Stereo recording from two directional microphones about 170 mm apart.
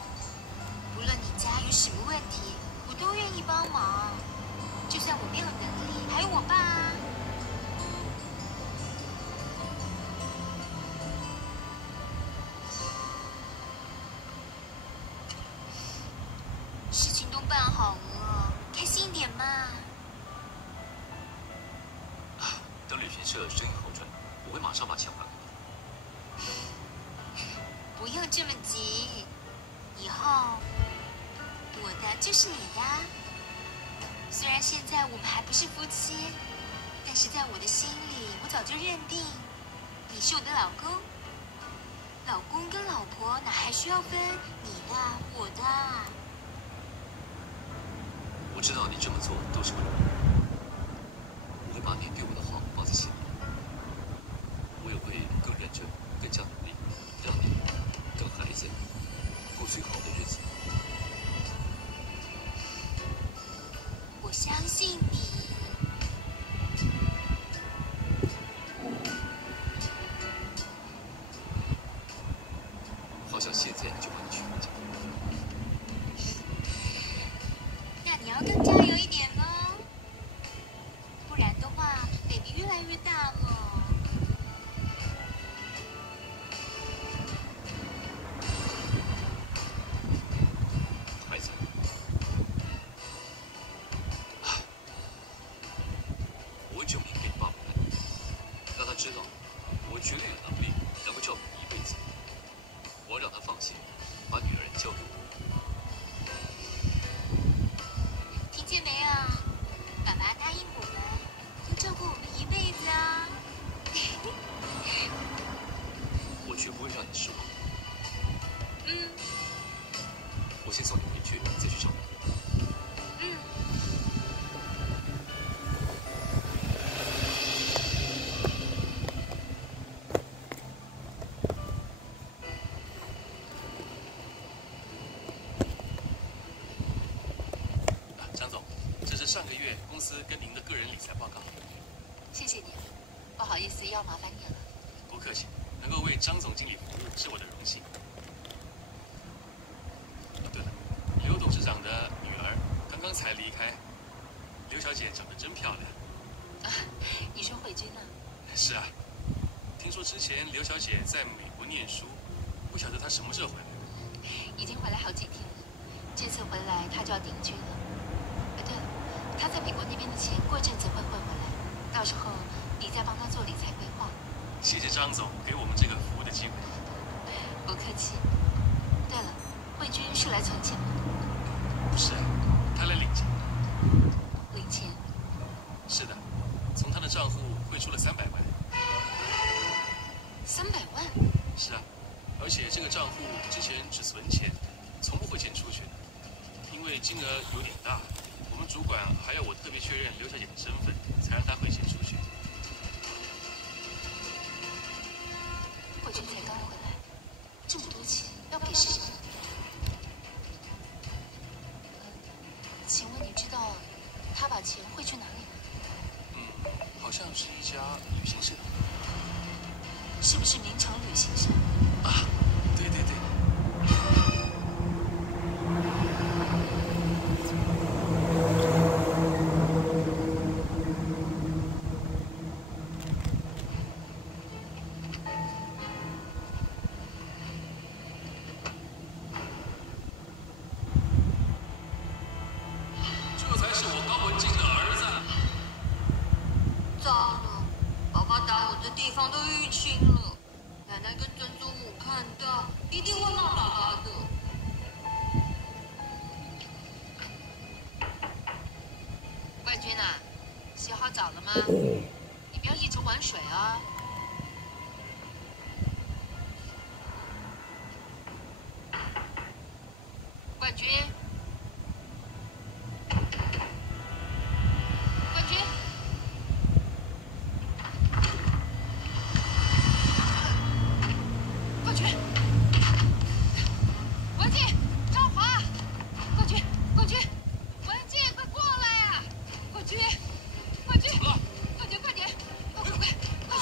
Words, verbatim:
无论你家有什么问题，我都愿意帮忙。就算我没有能力，还有我爸啊。事情都办好了，开心一点嘛。等旅行社生意好转，我会马上把钱还给你。不用这么急，以后我的就是你的。虽然现在我们还不是夫妻，但是在我的心里，我早就认定你是我的老公。老公跟老婆哪还需要分你的我的？我知道你这么做都是为了我，我会把你对我的话放在心里，我也会更认真、更加努力，让你跟孩子过最好的日子。我相信你。好像现在就把你娶回家。那你要更加油一点哦，不然的话 ，baby 越来越大了。孩子，我会证明给你爸爸看，让他知道我绝对有能力能够照顾你一辈子。我要让他放心，把女儿交给我。听见没有？爸爸答应我们，会照顾我们一辈子啊！我绝不会让你失望。嗯。我先送你回去，再去上班。嗯。张总，这是上个月公司跟您的个人理财报告。谢谢你，不好意思，要麻烦你了。不客气，能够为张总经理服务是我的荣幸。哦，对了，刘董事长的女儿刚刚才离开，刘小姐长得真漂亮。啊，你说慧君呢？是啊，听说之前刘小姐在美国念书，不晓得她什么时候回来。已经回来好几天了，这次回来她就要定居了。对了，他在美国那边的钱过阵子会汇回来，到时候你再帮他做理财规划。谢谢张总给我们这个服务的机会。不客气。对了，慧君是来存钱吗？不是，他来领钱。领钱？是的，从他的账户汇出了三百万。三百万？是啊，而且这个账户之前只存钱，从不汇钱出去，因为金额有点大。我们主管还要我特别确认刘小姐的身份，才让她汇钱出去。慧君才刚回来，这么多钱要给谁？请问你知道他把钱汇去哪里吗？嗯，好像是一家旅行社。是不是明城旅行社？啊，对对对。你不要一直玩水啊！冠军，冠军，冠军，文静，张华，冠军，冠军，文静，快过来啊！冠军，冠军。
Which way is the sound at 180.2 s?
30° left (ahead or behind).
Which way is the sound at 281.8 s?
30° left (ahead or behind).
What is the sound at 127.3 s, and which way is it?
Music, 30° left (ahead or behind).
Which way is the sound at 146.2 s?
30° left (ahead or behind).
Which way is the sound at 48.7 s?
30° left (ahead or behind).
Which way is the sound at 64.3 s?
30° left (ahead or behind).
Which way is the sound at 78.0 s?
30° left (ahead or behind).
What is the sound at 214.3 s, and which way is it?
Music, 30° left (ahead or behind).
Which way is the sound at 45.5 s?
25° left (ahead or behind).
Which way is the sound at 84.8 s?
30° left (ahead or behind).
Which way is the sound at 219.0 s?
30° left (ahead or behind).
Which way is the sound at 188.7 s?
30° left (ahead or behind).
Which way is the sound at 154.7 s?
30° left (ahead or behind).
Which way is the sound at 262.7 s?
30° left (ahead or behind).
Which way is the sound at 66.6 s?
30° left (ahead or behind).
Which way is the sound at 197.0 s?
25° left (ahead or behind).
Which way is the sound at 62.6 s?
30° left (ahead or behind).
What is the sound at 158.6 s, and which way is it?
Speech, 30° left (ahead or behind).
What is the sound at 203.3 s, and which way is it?
Music, 30° left (ahead or behind).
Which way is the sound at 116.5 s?
30° left (ahead or behind).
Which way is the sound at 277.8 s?
30° left (ahead or behind).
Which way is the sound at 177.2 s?
30° left (ahead or behind).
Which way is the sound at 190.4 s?
30° left (ahead or behind).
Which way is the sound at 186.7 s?
30° left (ahead or behind).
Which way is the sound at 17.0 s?
25° left (ahead or behind).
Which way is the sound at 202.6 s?
30° left (ahead or behind).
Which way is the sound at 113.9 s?
30° left (ahead or behind).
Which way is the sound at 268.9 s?
30° left (ahead or behind).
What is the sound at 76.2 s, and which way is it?
Music, 30° left (ahead or behind).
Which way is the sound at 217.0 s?
30° left (ahead or behind).